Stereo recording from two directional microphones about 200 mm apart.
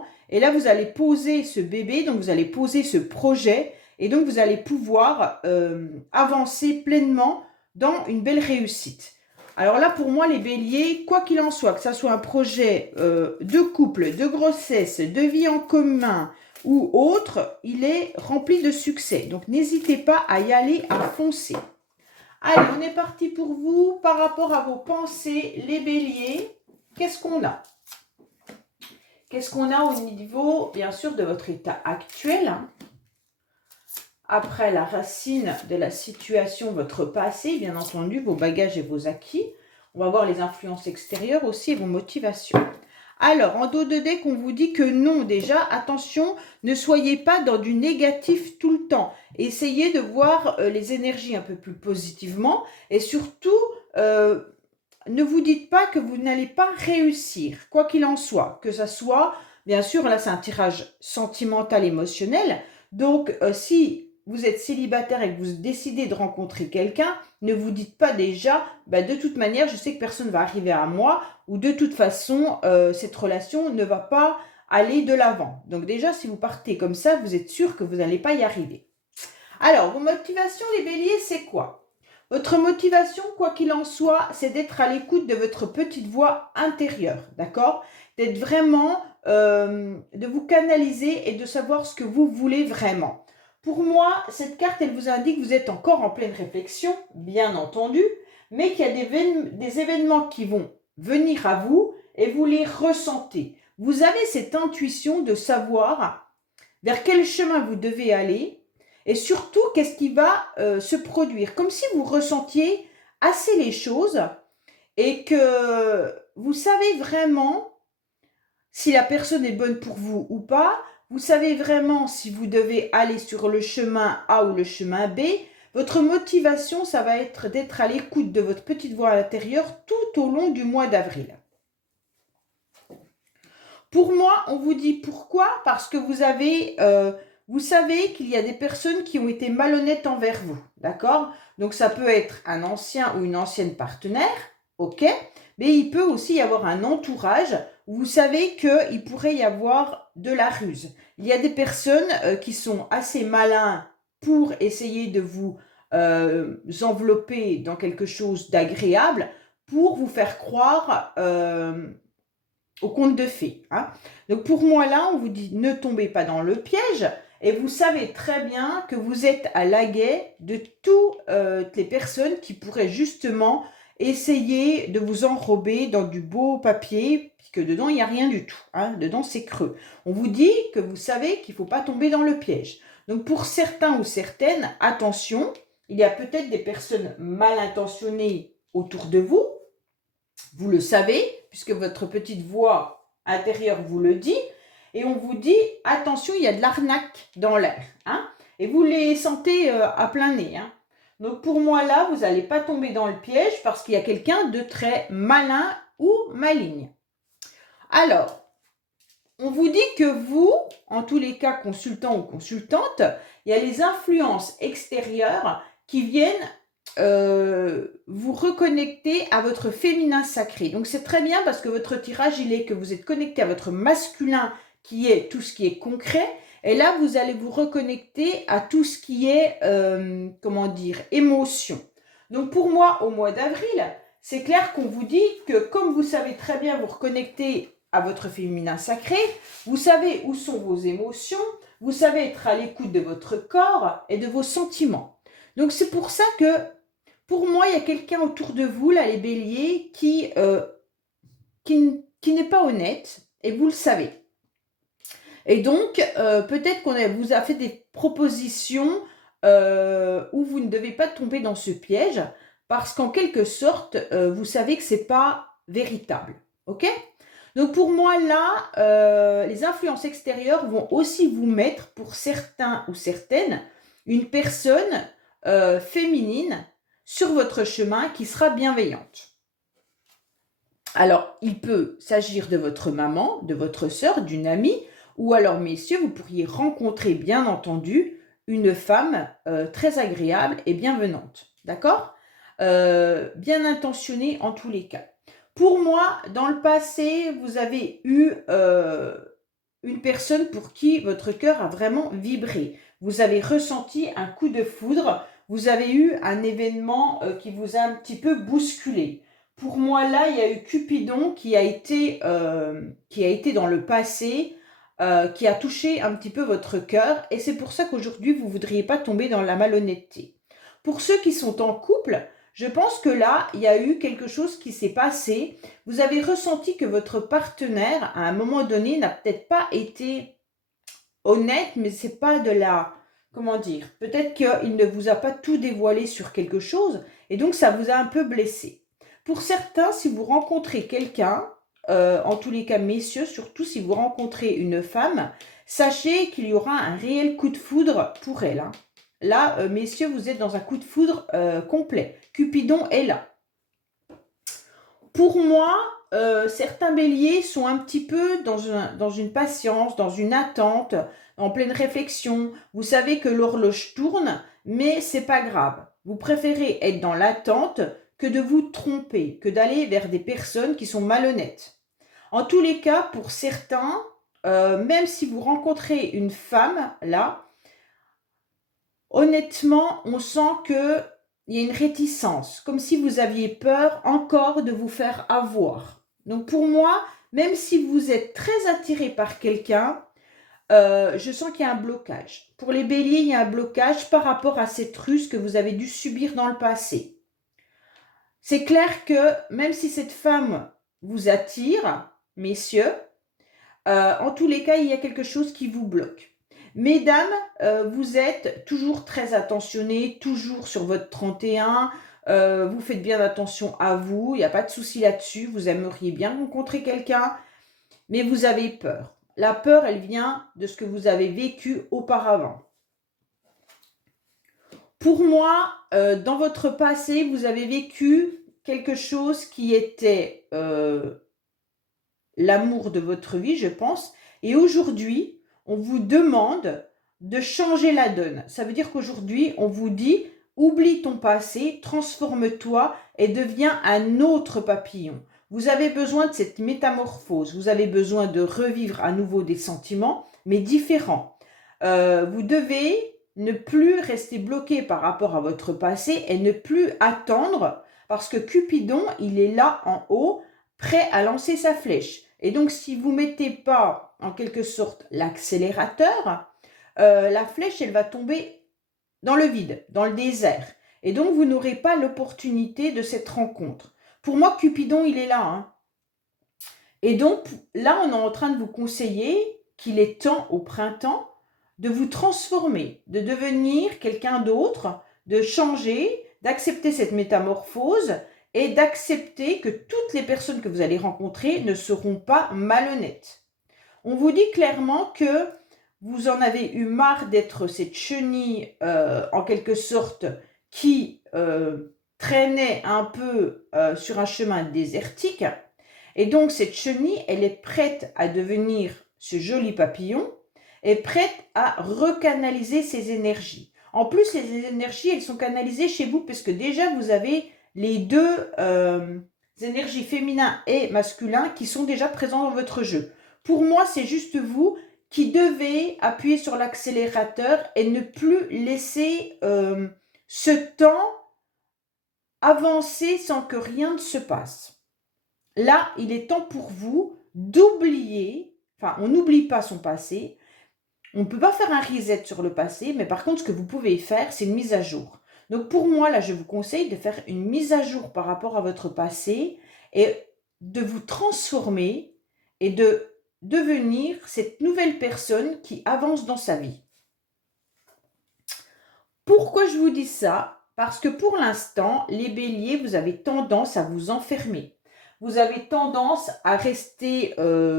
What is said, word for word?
Et là, vous allez poser ce bébé, donc vous allez poser ce projet. Et donc, vous allez pouvoir euh, avancer pleinement dans une belle réussite. Alors là, pour moi, les béliers, quoi qu'il en soit, que ça soit un projet euh, de couple, de grossesse, de vie en commun ou autre, il est rempli de succès. Donc, n'hésitez pas à y aller, à foncer. Allez, on est parti pour vous par rapport à vos pensées, les béliers. Qu'est-ce qu'on a? Qu'est-ce qu'on a au niveau, bien sûr, de votre état actuel, hein? Après la racine de la situation, votre passé, bien entendu, vos bagages et vos acquis. On va voir les influences extérieures aussi et vos motivations. Alors, en dos de deck, on vous dit que non, déjà, attention, ne soyez pas dans du négatif tout le temps. Essayez de voir euh, les énergies un peu plus positivement et surtout, euh, ne vous dites pas que vous n'allez pas réussir, quoi qu'il en soit. Que ça soit, bien sûr, là, c'est un tirage sentimental, émotionnel. Donc, euh, si vous êtes célibataire et que vous décidez de rencontrer quelqu'un, ne vous dites pas déjà, bah, de toute manière, je sais que personne ne va arriver à moi, ou de toute façon, euh, cette relation ne va pas aller de l'avant. Donc déjà, si vous partez comme ça, vous êtes sûr que vous n'allez pas y arriver. Alors, vos motivations, les béliers, c'est quoi? Votre motivation, quoi qu'il en soit, c'est d'être à l'écoute de votre petite voix intérieure, d'accord? D'être vraiment, euh, de vous canaliser et de savoir ce que vous voulez vraiment. Pour moi, cette carte, elle vous indique que vous êtes encore en pleine réflexion, bien entendu, mais qu'il y a des, des événements qui vont venir à vous et vous les ressentez. Vous avez cette intuition de savoir vers quel chemin vous devez aller et surtout qu'est-ce qui va euh, se produire. Comme si vous ressentiez assez les choses et que vous savez vraiment si la personne est bonne pour vous ou pas. Vous savez vraiment si vous devez aller sur le chemin A ou le chemin B. Votre motivation, ça va être d'être à l'écoute de votre petite voix à l'intérieur tout au long du mois d'avril. Pour moi, on vous dit pourquoi? Parce que vous avez, euh, vous savez qu'il y a des personnes qui ont été malhonnêtes envers vous, d'accord? Donc, ça peut être un ancien ou une ancienne partenaire, ok? Mais il peut aussi y avoir un entourage où vous savez qu'il pourrait y avoir de la ruse. Il y a des personnes euh, qui sont assez malins pour essayer de vous euh, envelopper dans quelque chose d'agréable pour vous faire croire euh, au conte de fées. Hein. Donc pour moi là, on vous dit ne tombez pas dans le piège et vous savez très bien que vous êtes à l'aguet de toutes euh, les personnes qui pourraient justement essayer de vous enrober dans du beau papier, puisque dedans, il n'y a rien du tout. Hein. Dedans, c'est creux. On vous dit que vous savez qu'il ne faut pas tomber dans le piège. Donc, pour certains ou certaines, attention, il y a peut-être des personnes mal intentionnées autour de vous. Vous le savez, puisque votre petite voix intérieure vous le dit. Et on vous dit, attention, il y a de l'arnaque dans l'air. Hein. Et vous les sentez euh, à plein nez, hein. Donc, pour moi, là, vous n'allez pas tomber dans le piège parce qu'il y a quelqu'un de très malin ou maligne. Alors, on vous dit que vous, en tous les cas, consultant ou consultante, il y a les influences extérieures qui viennent euh, vous reconnecter à votre féminin sacré. Donc, c'est très bien parce que votre tirage, il est que vous êtes connecté à votre masculin qui est tout ce qui est concret. Et là, vous allez vous reconnecter à tout ce qui est, euh, comment dire, émotion. Donc, pour moi, au mois d'avril, c'est clair qu'on vous dit que comme vous savez très bien vous reconnecter à votre féminin sacré, vous savez où sont vos émotions, vous savez être à l'écoute de votre corps et de vos sentiments. Donc, c'est pour ça que, pour moi, il y a quelqu'un autour de vous, là, les béliers, qui, euh, qui, qui n'est pas honnête et vous le savez. Et donc, euh, peut-être qu'on vous a fait des propositions euh, où vous ne devez pas tomber dans ce piège parce qu'en quelque sorte, euh, vous savez que ce n'est pas véritable. Ok? Donc, pour moi, là, euh, les influences extérieures vont aussi vous mettre, pour certains ou certaines, une personne euh, féminine sur votre chemin qui sera bienveillante. Alors, il peut s'agir de votre maman, de votre sœur, d'une amie, ou alors, messieurs, vous pourriez rencontrer, bien entendu, une femme euh, très agréable et bienvenante. D'accord ? euh, Bien intentionnée en tous les cas. Pour moi, dans le passé, vous avez eu, heu, une personne pour qui votre cœur a vraiment vibré. Vous avez ressenti un coup de foudre, vous avez eu un événement, heu, qui vous a un petit peu bousculé. Pour moi, là, il y a eu Cupidon qui a été, hem, qui a été dans le passé, heu, qui a touché un petit peu votre cœur et c'est pour ça qu'aujourd'hui, vous ne voudriez pas tomber dans la malhonnêteté. Pour ceux qui sont en couple, je pense que là, il y a eu quelque chose qui s'est passé. Vous avez ressenti que votre partenaire, à un moment donné, n'a peut-être pas été honnête, mais c'est pas de la... Comment dire? Peut-être qu'il ne vous a pas tout dévoilé sur quelque chose et donc ça vous a un peu blessé. Pour certains, si vous rencontrez quelqu'un, euh, en tous les cas, messieurs, surtout si vous rencontrez une femme, sachez qu'il y aura un réel coup de foudre pour elle, hein. Là, euh, messieurs, vous êtes dans un coup de foudre euh, complet. Cupidon est là. Pour moi, euh, certains béliers sont un petit peu dans, un, dans une patience, dans une attente, en pleine réflexion. Vous savez que l'horloge tourne, mais c'est pas grave. Vous préférez être dans l'attente que de vous tromper, que d'aller vers des personnes qui sont malhonnêtes. En tous les cas, pour certains, euh, même si vous rencontrez une femme, là, honnêtement, on sent qu'il y a une réticence, comme si vous aviez peur encore de vous faire avoir. Donc pour moi, même si vous êtes très attiré par quelqu'un, euh, je sens qu'il y a un blocage. Pour les béliers, il y a un blocage par rapport à cette ruse que vous avez dû subir dans le passé. C'est clair que même si cette femme vous attire, messieurs, euh, en tous les cas, il y a quelque chose qui vous bloque. Mesdames, euh, vous êtes toujours très attentionnées, toujours sur votre trente et un, euh, vous faites bien attention à vous, il n'y a pas de souci là-dessus, vous aimeriez bien rencontrer quelqu'un, mais vous avez peur. La peur, elle vient de ce que vous avez vécu auparavant. Pour moi, euh, dans votre passé, vous avez vécu quelque chose qui était euh, l'amour de votre vie, je pense, et aujourd'hui, on vous demande de changer la donne. Ça veut dire qu'aujourd'hui, on vous dit, oublie ton passé, transforme-toi et deviens un autre papillon. Vous avez besoin de cette métamorphose. Vous avez besoin de revivre à nouveau des sentiments, mais différents. Euh, vous devez ne plus rester bloqué par rapport à votre passé et ne plus attendre, parce que Cupidon, il est là en haut, prêt à lancer sa flèche. Et donc, si vous ne mettez pas, en quelque sorte, l'accélérateur, euh, la flèche, elle va tomber dans le vide, dans le désert. Et donc, vous n'aurez pas l'opportunité de cette rencontre. Pour moi, Cupidon, il est là, hein. Et donc, là, on est en train de vous conseiller qu'il est temps, au printemps, de vous transformer, de devenir quelqu'un d'autre, de changer, d'accepter cette métamorphose et d'accepter que toutes les personnes que vous allez rencontrer ne seront pas malhonnêtes. On vous dit clairement que vous en avez eu marre d'être cette chenille, euh, en quelque sorte, qui euh, traînait un peu euh, sur un chemin désertique. Et donc, cette chenille, elle est prête à devenir ce joli papillon, est prête à recanaliser ses énergies. En plus, les énergies, elles sont canalisées chez vous parce que déjà, vous avez les deux euh, énergies féminin et masculin qui sont déjà présents dans votre jeu. Pour moi, c'est juste vous qui devez appuyer sur l'accélérateur et ne plus laisser euh, ce temps avancer sans que rien ne se passe. Là, il est temps pour vous d'oublier, enfin, on n'oublie pas son passé, on ne peut pas faire un reset sur le passé, mais par contre, ce que vous pouvez faire, c'est une mise à jour. Donc, pour moi, là, je vous conseille de faire une mise à jour par rapport à votre passé et de vous transformer et de devenir cette nouvelle personne qui avance dans sa vie. Pourquoi je vous dis ça? Parce que pour l'instant, les béliers, vous avez tendance à vous enfermer. Vous avez tendance à rester... Euh,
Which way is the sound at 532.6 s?
40° left (ahead or behind).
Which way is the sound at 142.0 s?
40° left (ahead or behind).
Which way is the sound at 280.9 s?
40° left (ahead or behind).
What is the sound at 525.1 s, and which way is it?
Speech, 35° left (ahead or behind).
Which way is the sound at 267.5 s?
40° left (ahead or behind).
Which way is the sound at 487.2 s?
35° left (ahead or behind).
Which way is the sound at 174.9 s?
35° left (ahead or behind).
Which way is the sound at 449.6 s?
40° left (ahead or behind).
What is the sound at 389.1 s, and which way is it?
A child's voice, 45° left (ahead or behind).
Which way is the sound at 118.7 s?
40° left (ahead or behind).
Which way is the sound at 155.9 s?
45° left (ahead or behind).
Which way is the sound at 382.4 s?
40° left (ahead or behind).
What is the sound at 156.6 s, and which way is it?
Speech, 40° left (ahead or behind).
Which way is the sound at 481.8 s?
35° left (ahead or behind).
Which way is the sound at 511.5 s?
35° left (ahead or behind).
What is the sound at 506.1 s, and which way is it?
Speech, 40° left (ahead or behind).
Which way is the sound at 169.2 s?
40° left (ahead or behind).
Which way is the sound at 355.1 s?
35° left (ahead or behind).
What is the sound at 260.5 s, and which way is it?
Speech, 40° left (ahead or behind).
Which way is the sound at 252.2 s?
40° left (ahead or behind).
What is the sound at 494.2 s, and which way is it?
Speech, 40° left (ahead or behind).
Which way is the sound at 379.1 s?
35° left (ahead or behind).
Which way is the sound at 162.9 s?
40° left (ahead or behind).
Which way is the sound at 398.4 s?
40° left (ahead or behind).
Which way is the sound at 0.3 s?
40° left (ahead or behind).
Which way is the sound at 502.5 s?
35° left (ahead or behind).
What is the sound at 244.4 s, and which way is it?
A woman's voice, 40° left (ahead or behind).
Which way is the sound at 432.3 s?
35° left (ahead or behind).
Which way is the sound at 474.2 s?
40° left (ahead or behind).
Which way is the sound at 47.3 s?
45° left (ahead or behind).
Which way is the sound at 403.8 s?
40° left (ahead or behind).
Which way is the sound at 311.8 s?
40° left (ahead or behind).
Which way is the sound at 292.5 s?
40° left (ahead or behind).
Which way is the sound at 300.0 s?
40° left (ahead or behind).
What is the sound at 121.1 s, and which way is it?
Speech, 40° left (ahead or behind).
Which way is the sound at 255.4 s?
40° left (ahead or behind).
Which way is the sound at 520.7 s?
35° left (ahead or behind).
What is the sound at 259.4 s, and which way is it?
A woman's voice, 40° left (ahead or behind).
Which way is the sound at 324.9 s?
40° left (ahead or behind).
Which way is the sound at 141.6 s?
40° left (ahead or behind).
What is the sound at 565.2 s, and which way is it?
Speech, 35° left (ahead or behind).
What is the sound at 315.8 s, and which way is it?
Speech, 40° left (ahead or behind).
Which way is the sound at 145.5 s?
40° left (ahead or behind).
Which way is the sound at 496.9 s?
40° left (ahead or behind).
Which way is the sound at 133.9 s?
45° left (ahead or behind).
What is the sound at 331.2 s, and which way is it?
Speech, 35° left (ahead or behind).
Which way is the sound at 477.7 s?
35° left (ahead or behind).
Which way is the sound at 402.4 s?
40° left (ahead or behind).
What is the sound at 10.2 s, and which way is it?
Speech, 50° left (ahead or behind).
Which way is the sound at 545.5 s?
40° left (ahead or behind).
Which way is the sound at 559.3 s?
40° left (ahead or behind).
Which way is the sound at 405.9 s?
40° left (ahead or behind).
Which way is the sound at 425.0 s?
40° left (ahead or behind).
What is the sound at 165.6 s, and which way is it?
A woman's voice, 40° left (ahead or behind).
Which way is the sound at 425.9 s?
40° left (ahead or behind).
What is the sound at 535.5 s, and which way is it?
Speech, 35° left (ahead or behind).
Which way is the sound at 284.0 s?
40° left (ahead or behind).